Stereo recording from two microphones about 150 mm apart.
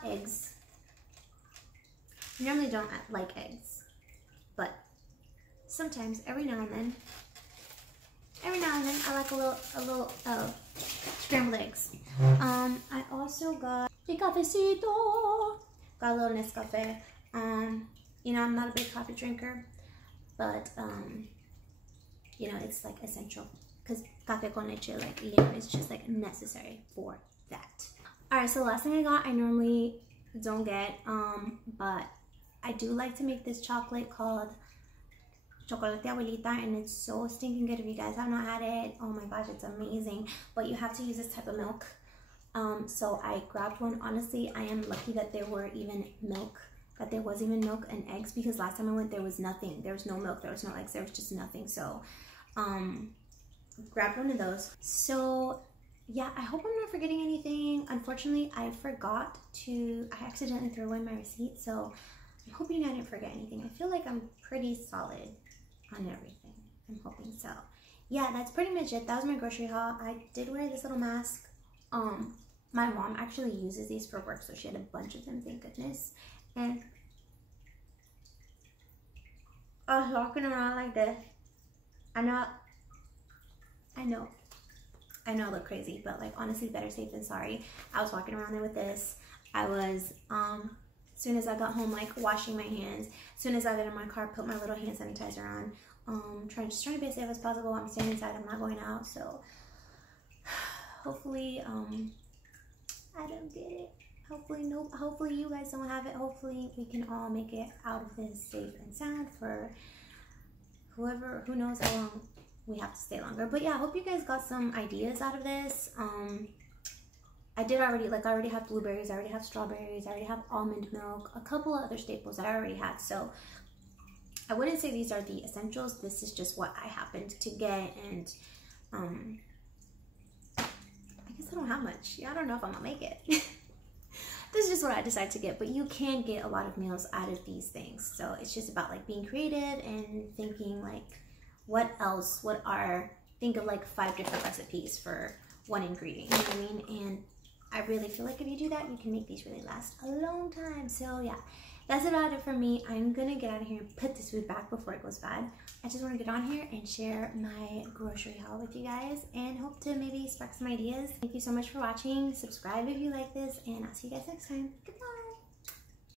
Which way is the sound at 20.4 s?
10° right (ahead or behind).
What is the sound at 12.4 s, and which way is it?
A woman's voice, centre (ahead or behind).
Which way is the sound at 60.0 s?
10° right (ahead or behind).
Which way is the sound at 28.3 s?
5° right (ahead or behind).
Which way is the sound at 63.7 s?
10° right (ahead or behind).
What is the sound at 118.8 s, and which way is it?
A woman's voice, 10° right (ahead or behind).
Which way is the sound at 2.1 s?
5° right (ahead or behind).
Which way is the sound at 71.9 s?
10° right (ahead or behind).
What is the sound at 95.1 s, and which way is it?
A woman's voice, 10° right (ahead or behind).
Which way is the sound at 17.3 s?
10° right (ahead or behind).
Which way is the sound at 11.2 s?
15° left (ahead or behind).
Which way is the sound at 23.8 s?
10° right (ahead or behind).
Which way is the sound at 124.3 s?
10° right (ahead or behind).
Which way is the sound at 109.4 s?
10° right (ahead or behind).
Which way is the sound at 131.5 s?
10° right (ahead or behind).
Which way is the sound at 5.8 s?
5° right (ahead or behind).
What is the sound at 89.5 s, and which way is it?
A woman's voice, centre (ahead or behind).